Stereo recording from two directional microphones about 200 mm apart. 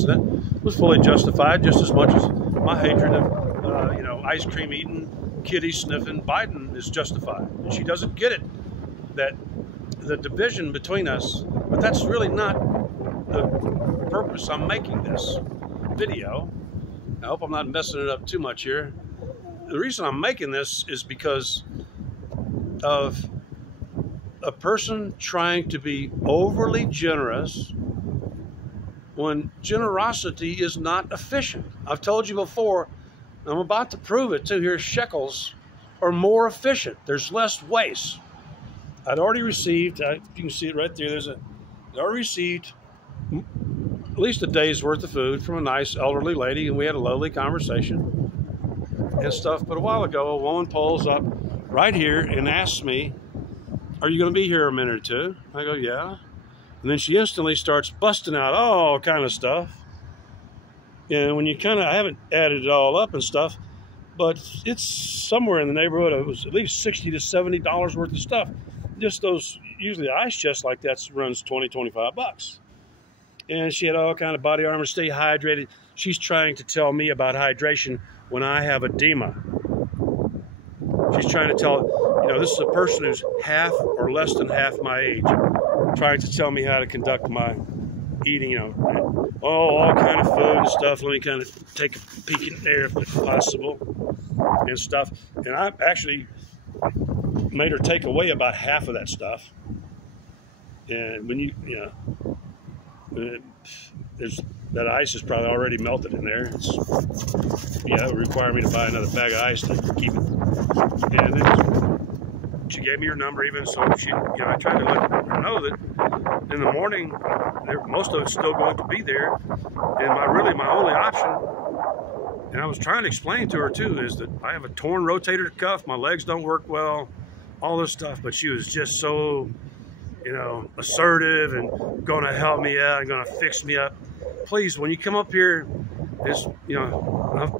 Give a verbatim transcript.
incident was fully justified, just as much as my hatred of, uh, you know, ice cream eating, kitty sniffing Biden is justified. And she doesn't get it, that the division between us, but that's really not the purpose I'm making this video. I hope I'm not messing it up too much here. The reason I'm making this is because of a person trying to be overly generous when generosity is not efficient. I've told you before, I'm about to prove it too here, shekels are more efficient. There's less waste. I'd already received, uh, you can see it right there, there's a, I already received at least a day's worth of food from a nice elderly lady, and we had a lovely conversation and stuff. But a while ago, a woman pulls up right here and asks me, are you going to be here a minute or two? I go, yeah. And then she instantly starts busting out all kind of stuff. And when you kind of, I haven't added it all up and stuff, but it's somewhere in the neighborhood of, it was at least sixty to seventy dollars worth of stuff. Just those, usually the ice chest like that runs twenty, twenty-five bucks. And she had all kind of body armor, stay hydrated. She's trying to tell me about hydration when I have edema. She's trying to tell, you know, this is a person who's half or less than half my age, trying to tell me how to conduct my eating, you know, oh, all kind of food and stuff. Let me kind of take a peek in there if possible and stuff. And I actually made her take away about half of that stuff. And when you, you know, it, there's, that ice is probably already melted in there. It's, yeah, it would require me to buy another bag of ice to keep it. And then she gave me her number even, so she, you know, I tried to let her know that in the morning, most of it's still going to be there. And my really my only option, and I was trying to explain to her too, is that I have a torn rotator cuff, my legs don't work well, all this stuff, but she was just so, you know, assertive and going to help me out and going to fix me up. Please, when you come up here, it's, you know,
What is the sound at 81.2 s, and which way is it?
Speech, 25° left (ahead or behind).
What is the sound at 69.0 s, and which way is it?
Speech, 30° left (ahead or behind).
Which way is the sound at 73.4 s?
30° left (ahead or behind).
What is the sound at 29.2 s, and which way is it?
Speech, 5° left (ahead or behind).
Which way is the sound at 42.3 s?
45° left (ahead or behind).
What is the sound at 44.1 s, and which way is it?
Speech, 5° left (ahead or behind).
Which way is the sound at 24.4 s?
5° left (ahead or behind).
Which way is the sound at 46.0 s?
5° left (ahead or behind).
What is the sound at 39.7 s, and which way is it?
Speech, 35° left (ahead or behind).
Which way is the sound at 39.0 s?
10° left (ahead or behind).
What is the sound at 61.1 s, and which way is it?
Speech, 25° left (ahead or behind).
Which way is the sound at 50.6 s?
30° left (ahead or behind).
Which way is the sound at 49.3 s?
Centre (ahead or behind).